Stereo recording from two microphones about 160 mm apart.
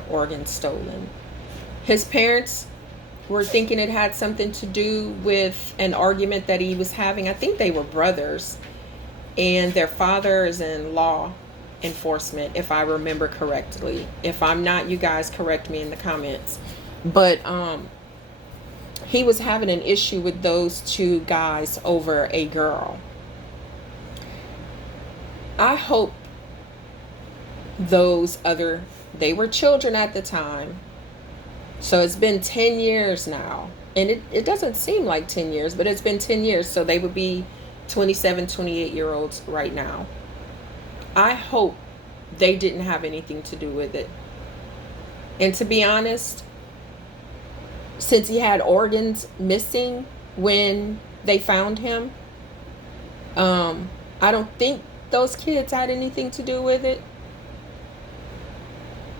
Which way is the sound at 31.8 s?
35° left (ahead or behind).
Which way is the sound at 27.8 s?
35° left (ahead or behind).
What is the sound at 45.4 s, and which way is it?
A woman's voice, 40° left (ahead or behind).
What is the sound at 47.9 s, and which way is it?
A woman's voice, 30° left (ahead or behind).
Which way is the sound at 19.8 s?
30° left (ahead or behind).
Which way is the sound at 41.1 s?
40° left (ahead or behind).